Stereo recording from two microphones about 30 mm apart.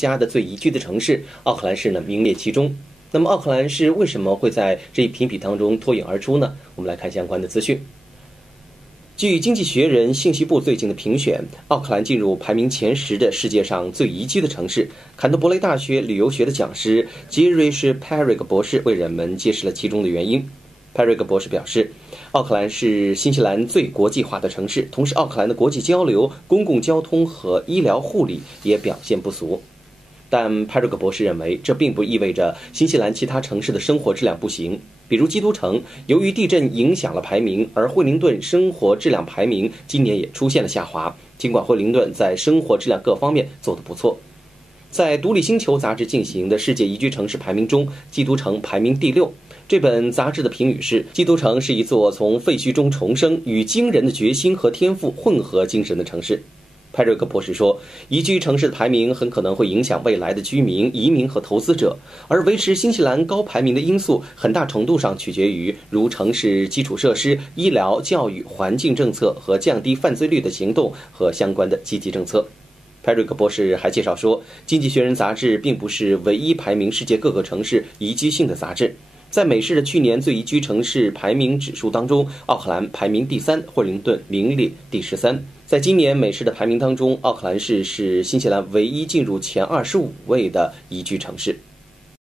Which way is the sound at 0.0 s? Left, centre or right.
Centre.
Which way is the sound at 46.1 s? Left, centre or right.
Centre.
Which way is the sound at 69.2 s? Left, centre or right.
Centre.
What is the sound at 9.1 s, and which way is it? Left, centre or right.
Speech, centre.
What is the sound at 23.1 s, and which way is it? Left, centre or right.
Speech, centre.